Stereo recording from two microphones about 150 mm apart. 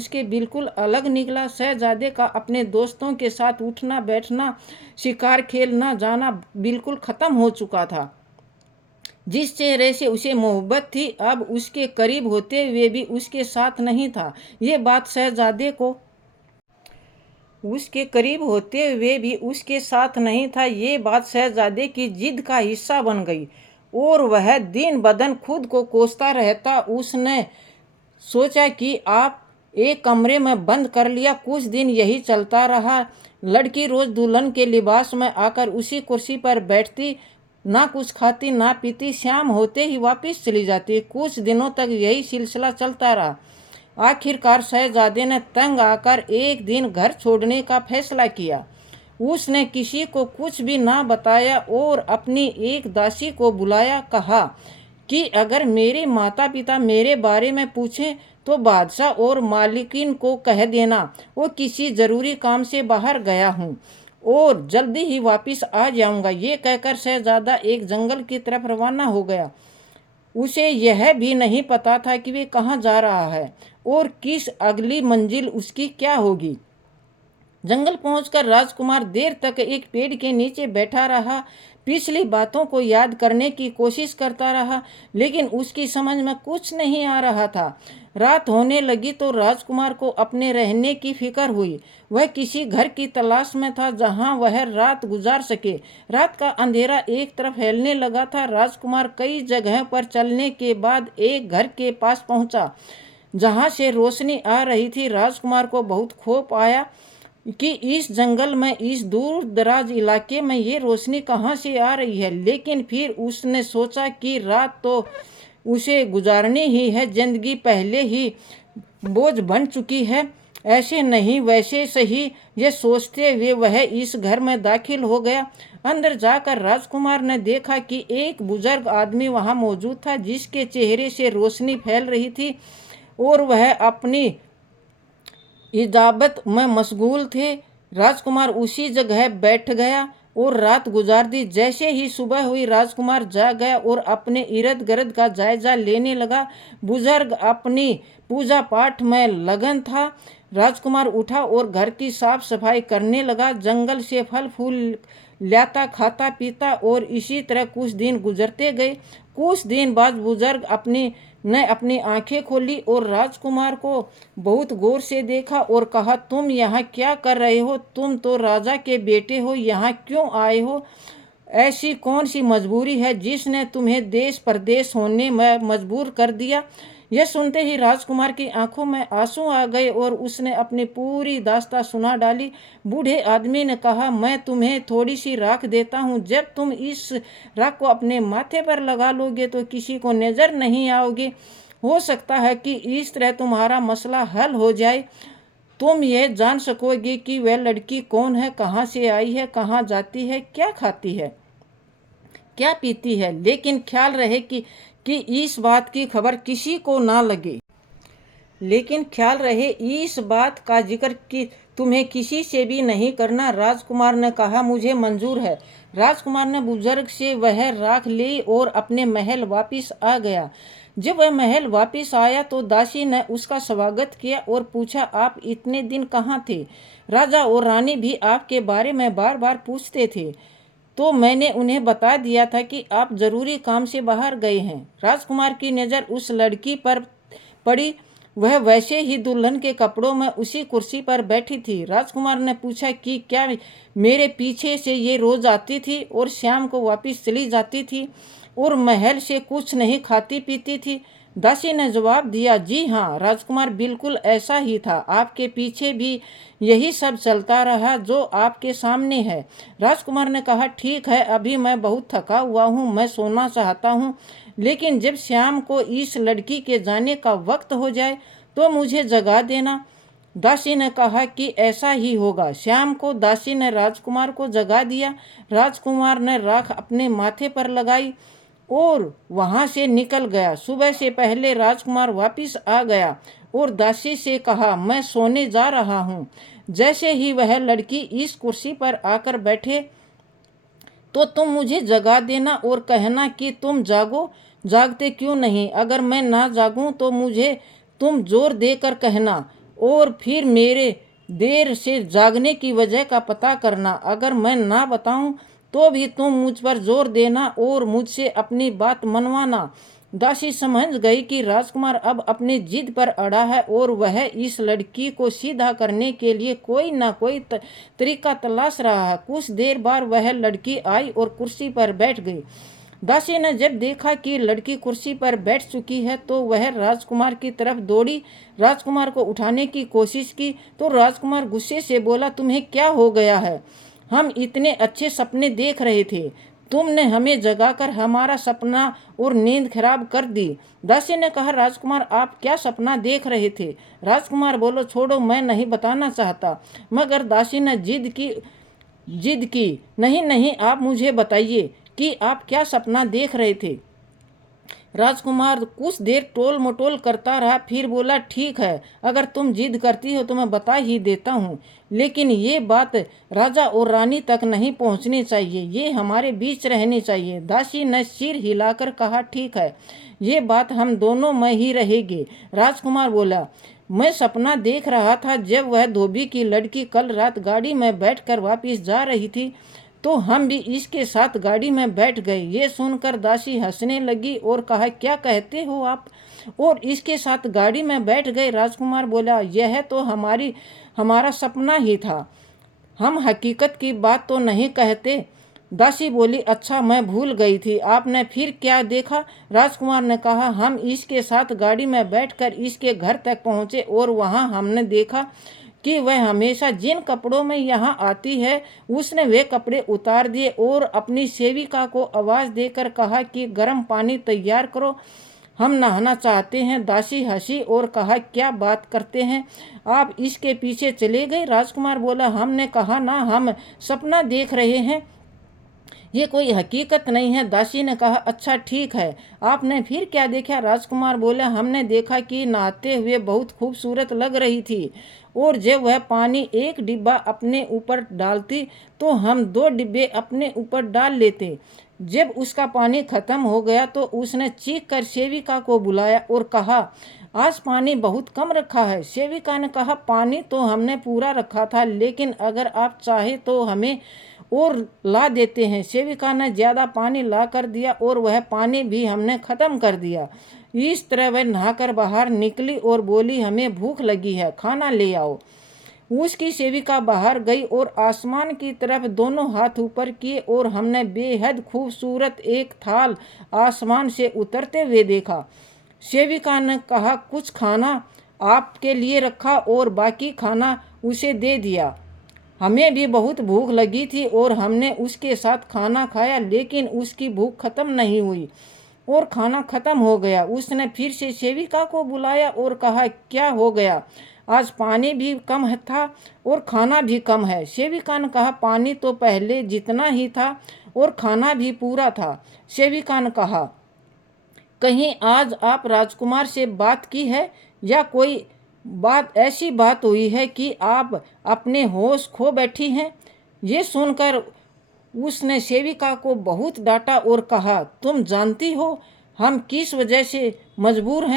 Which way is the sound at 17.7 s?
40° right (ahead or behind).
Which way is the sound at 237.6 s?
35° right (ahead or behind).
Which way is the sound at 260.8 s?
35° right (ahead or behind).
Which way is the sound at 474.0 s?
35° right (ahead or behind).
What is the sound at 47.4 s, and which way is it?
A woman's voice, 35° right (ahead or behind).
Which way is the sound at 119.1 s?
40° right (ahead or behind).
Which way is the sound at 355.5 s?
35° right (ahead or behind).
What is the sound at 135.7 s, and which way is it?
Speech, 35° right (ahead or behind).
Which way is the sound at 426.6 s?
35° right (ahead or behind).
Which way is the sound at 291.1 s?
35° right (ahead or behind).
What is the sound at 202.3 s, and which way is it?
A woman's voice, 40° right (ahead or behind).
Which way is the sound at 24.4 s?
75° right (ahead or behind).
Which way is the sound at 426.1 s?
35° right (ahead or behind).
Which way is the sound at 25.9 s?
35° right (ahead or behind).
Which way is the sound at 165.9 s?
35° right (ahead or behind).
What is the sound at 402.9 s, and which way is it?
A woman's voice, 35° right (ahead or behind).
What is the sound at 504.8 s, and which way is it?
Speech, 35° right (ahead or behind).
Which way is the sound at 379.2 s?
35° right (ahead or behind).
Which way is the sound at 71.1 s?
35° right (ahead or behind).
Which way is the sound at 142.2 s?
40° right (ahead or behind).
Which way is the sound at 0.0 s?
40° right (ahead or behind).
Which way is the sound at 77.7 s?
35° right (ahead or behind).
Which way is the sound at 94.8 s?
35° right (ahead or behind).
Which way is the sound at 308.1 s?
35° right (ahead or behind).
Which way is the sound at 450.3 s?
35° right (ahead or behind).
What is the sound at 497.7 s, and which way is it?
Speech, 35° right (ahead or behind).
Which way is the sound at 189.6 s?
40° right (ahead or behind).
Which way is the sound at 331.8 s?
35° right (ahead or behind).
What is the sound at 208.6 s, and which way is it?
A woman's voice, 40° right (ahead or behind).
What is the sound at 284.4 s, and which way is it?
Speech, 35° right (ahead or behind).